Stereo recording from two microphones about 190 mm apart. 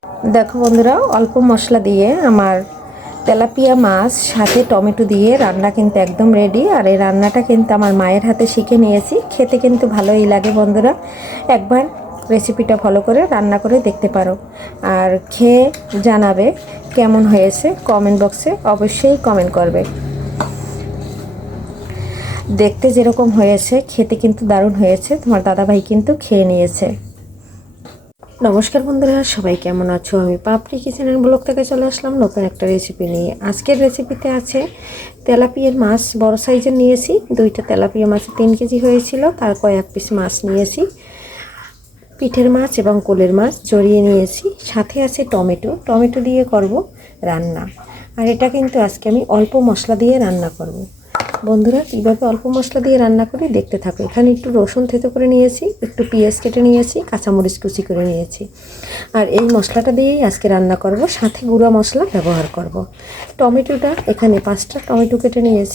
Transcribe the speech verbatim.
দেখো বন্ধুরা, অল্প মশলা দিয়ে আমার তেলাপিয়া মাছ সাথে টমেটো দিয়ে রান্না কিন্তু একদম রেডি। আর এই রান্নাটা কিন্তু আমার মায়ের হাতে শিখে নিয়েছি, খেতে কিন্তু ভালোই লাগে বন্ধুরা। একবার রেসিপিটা ফলো করে রান্না করে দেখতে পারো, আর খেয়ে জানাবে কেমন হয়েছে। কমেন্ট বক্সে অবশ্যই কমেন্ট করবে। দেখতে যেরকম হয়েছে খেতে কিন্তু দারুণ হয়েছে। তোমার দাদাভাই কিন্তু খেয়ে নিয়েছে। নমস্কার বন্ধুরা, সবাই কেমন আছো? আমি পাপড়ি কিচেনের ব্লগ থেকে চলে আসলাম নতুন একটা রেসিপি নিয়ে। আজকের রেসিপিতে আছে তেলাপিয়ার মাছ, বড় সাইজের নিয়েছি। দুইটা তেলাপিয়া মাছ তিন কেজি হয়েছিল, তার কয়েক পিস মাছ নিয়েছি। পিঠের মাছ এবং কোলের মাছ জড়িয়ে নিয়েছি। সাথে আছে টমেটো, টমেটো দিয়ে করব রান্না। আর এটা কিন্তু আজকে আমি অল্প মশলা দিয়ে রান্না করব। বন্ধুরা, কীভাবে অল্প মশলা দিয়ে রান্না করি দেখতে থাকো। এখানে একটু রসুন থেতো করে নিয়েছি, একটু পেঁয়াজ কেটে নিয়েছি, কাঁচামরিচ কুচি করে নিয়েছি। আর এই মশলাটা দিয়েই আজকে রান্না করব, সাথে গুঁড়া মশলা ব্যবহার করব। টমেটোটা এখানে পাঁচটা টমেটো কেটে নিয়েছি।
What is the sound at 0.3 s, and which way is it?
A woman's voice, 15° right (ahead or behind).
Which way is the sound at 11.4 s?
15° right (ahead or behind).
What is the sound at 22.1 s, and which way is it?
A woman's voice, 15° right (ahead or behind).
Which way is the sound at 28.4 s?
10° right (ahead or behind).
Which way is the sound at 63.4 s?
15° right (ahead or behind).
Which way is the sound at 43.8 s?
15° right (ahead or behind).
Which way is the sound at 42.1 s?
15° right (ahead or behind).